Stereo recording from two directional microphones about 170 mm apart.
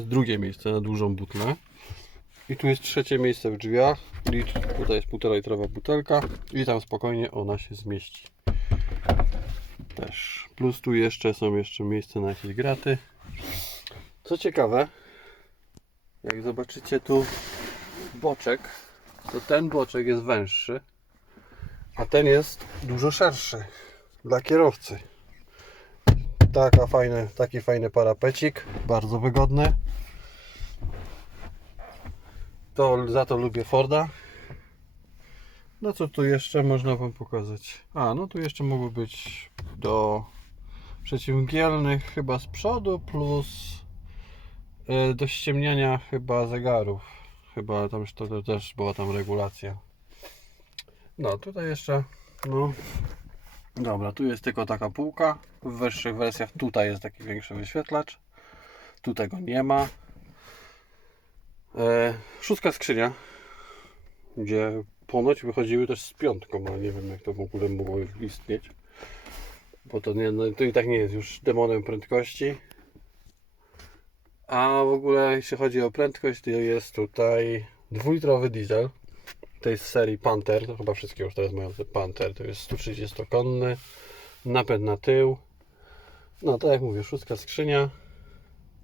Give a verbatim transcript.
Drugie miejsce na dużą butlę. I tu jest trzecie miejsce w drzwiach. Litr, tutaj jest półtora litrowa butelka i tam spokojnie ona się zmieści. Też. Plus tu jeszcze są jeszcze miejsca na jakieś graty. Co ciekawe, jak zobaczycie tu boczek, to ten boczek jest węższy, a ten jest dużo szerszy dla kierowcy. Taka fajny, taki fajny parapecik, bardzo wygodny. To, za to lubię Forda. No co tu jeszcze można Wam pokazać? A, no tu jeszcze mogły być do przeciwmgielnych chyba z przodu, plus yy, do ściemniania chyba zegarów. Chyba tam to, to też była tam regulacja. No tutaj jeszcze, no dobra, tu jest tylko taka półka. W wyższych wersjach tutaj jest taki większy wyświetlacz. Tu tego nie ma. E, szóstka skrzynia, gdzie ponoć wychodziły też z piątką, ale nie wiem jak to w ogóle mogło istnieć, bo to, nie, no, to i tak nie jest już demonem prędkości. A w ogóle jeśli chodzi o prędkość, to jest tutaj dwulitrowy diesel. To jest z serii Panther, to chyba wszystkie już teraz mają te Panther. To jest sto trzydziestokonny, napęd na tył. No tak jak mówię, szóstka skrzynia.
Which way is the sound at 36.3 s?
50° right (ahead or behind).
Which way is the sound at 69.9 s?
15° left (ahead or behind).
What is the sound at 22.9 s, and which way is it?
Speech, 10° left (ahead or behind).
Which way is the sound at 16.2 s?
10° left (ahead or behind).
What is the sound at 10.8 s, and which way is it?
Speech, 5° right (ahead or behind).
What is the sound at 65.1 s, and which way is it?
Speech, 10° right (ahead or behind).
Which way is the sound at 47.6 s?
5° right (ahead or behind).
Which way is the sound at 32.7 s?
10° left (ahead or behind).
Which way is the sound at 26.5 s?
Centre (ahead or behind).